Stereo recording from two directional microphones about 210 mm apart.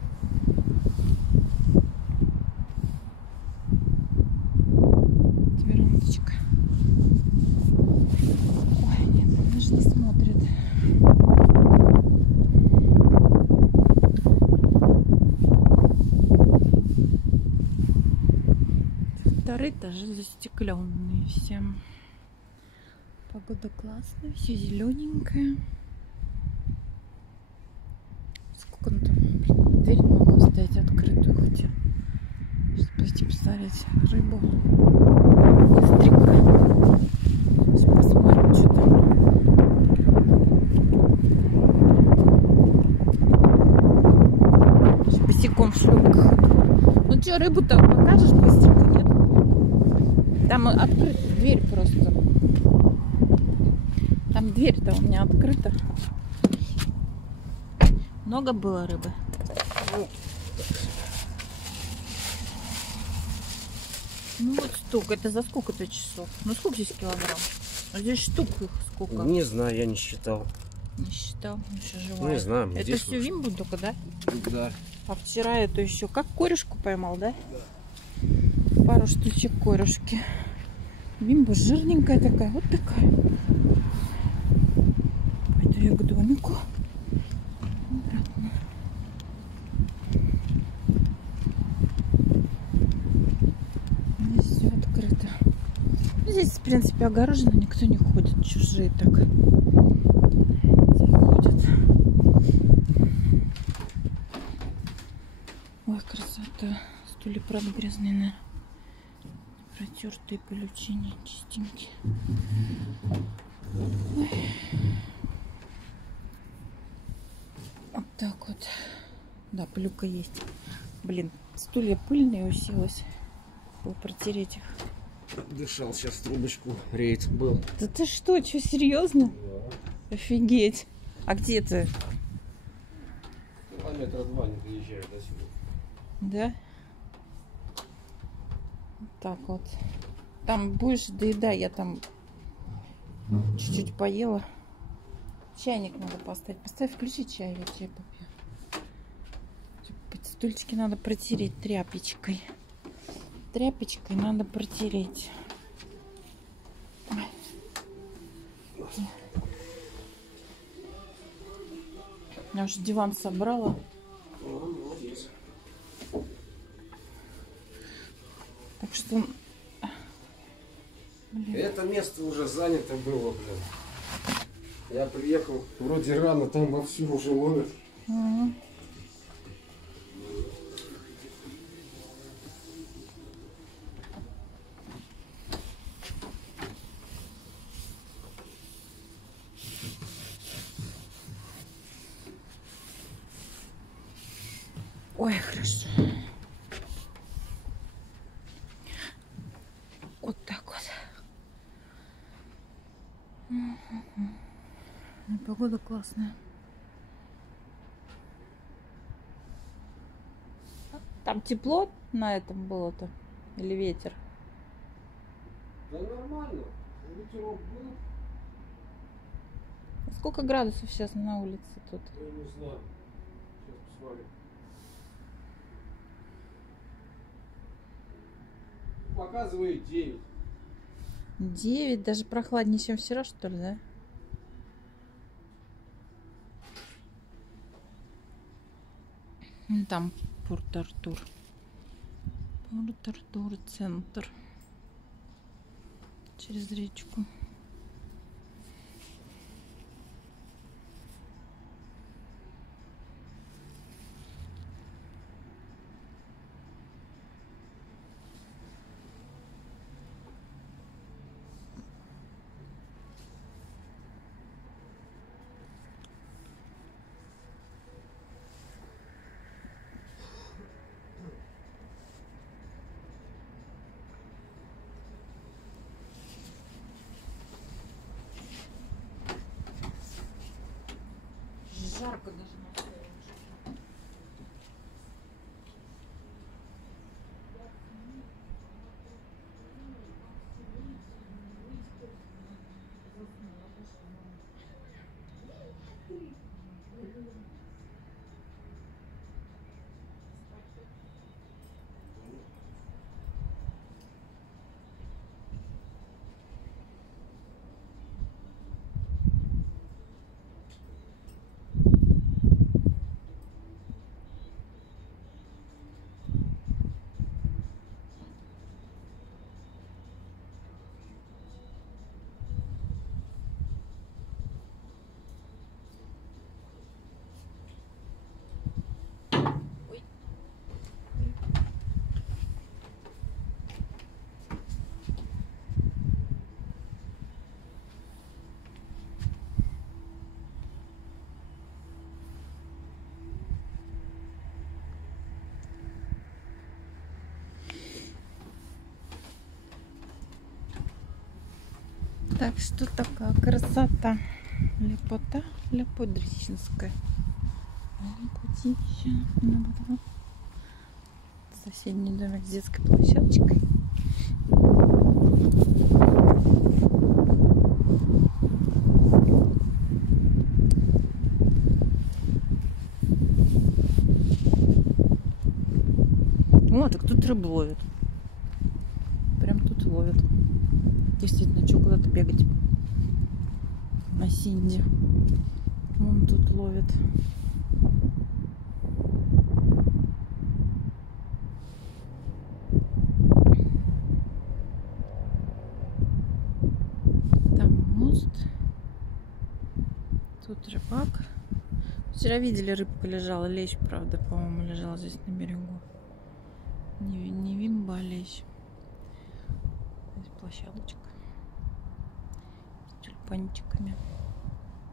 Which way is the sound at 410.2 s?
Centre (ahead or behind).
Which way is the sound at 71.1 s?
5° right (ahead or behind).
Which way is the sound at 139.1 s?
15° right (ahead or behind).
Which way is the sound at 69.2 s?
10° left (ahead or behind).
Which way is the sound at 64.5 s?
5° right (ahead or behind).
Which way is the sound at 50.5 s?
15° right (ahead or behind).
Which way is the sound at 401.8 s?
20° right (ahead or behind).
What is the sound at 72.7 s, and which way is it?
Speech, 5° right (ahead or behind).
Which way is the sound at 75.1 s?
10° right (ahead or behind).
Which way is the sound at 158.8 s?
45° right (ahead or behind).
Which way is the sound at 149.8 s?
15° right (ahead or behind).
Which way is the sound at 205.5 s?
10° right (ahead or behind).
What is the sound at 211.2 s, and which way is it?
A woman's voice, 10° left (ahead or behind).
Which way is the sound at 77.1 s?
15° left (ahead or behind).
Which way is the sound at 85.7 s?
10° right (ahead or behind).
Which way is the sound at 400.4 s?
5° right (ahead or behind).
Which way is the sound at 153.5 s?
15° right (ahead or behind).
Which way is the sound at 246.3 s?
Centre (ahead or behind).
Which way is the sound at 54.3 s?
5° right (ahead or behind).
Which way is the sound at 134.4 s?
35° right (ahead or behind).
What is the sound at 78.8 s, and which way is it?
Speech, 10° right (ahead or behind).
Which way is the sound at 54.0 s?
5° right (ahead or behind).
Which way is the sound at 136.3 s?
Centre (ahead or behind).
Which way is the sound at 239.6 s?
Centre (ahead or behind).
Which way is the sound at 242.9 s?
Centre (ahead or behind).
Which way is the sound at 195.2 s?
10° right (ahead or behind).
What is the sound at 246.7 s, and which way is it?
A woman's voice, centre (ahead or behind).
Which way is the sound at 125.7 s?
45° left (ahead or behind).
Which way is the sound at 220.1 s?
5° left (ahead or behind).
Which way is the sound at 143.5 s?
20° right (ahead or behind).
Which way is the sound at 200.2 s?
5° right (ahead or behind).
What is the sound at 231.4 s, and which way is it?
Speech, 15° left (ahead or behind).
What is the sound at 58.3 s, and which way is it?
Speech, centre (ahead or behind).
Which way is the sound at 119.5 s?
20° right (ahead or behind).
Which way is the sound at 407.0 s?
5° right (ahead or behind).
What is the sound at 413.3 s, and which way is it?
Speech, 5° left (ahead or behind).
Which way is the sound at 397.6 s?
Centre (ahead or behind).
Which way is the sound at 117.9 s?
15° right (ahead or behind).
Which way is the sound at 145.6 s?
15° right (ahead or behind).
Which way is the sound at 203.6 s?
Centre (ahead or behind).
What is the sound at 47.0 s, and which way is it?
Speech, 20° right (ahead or behind).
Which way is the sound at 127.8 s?
5° left (ahead or behind).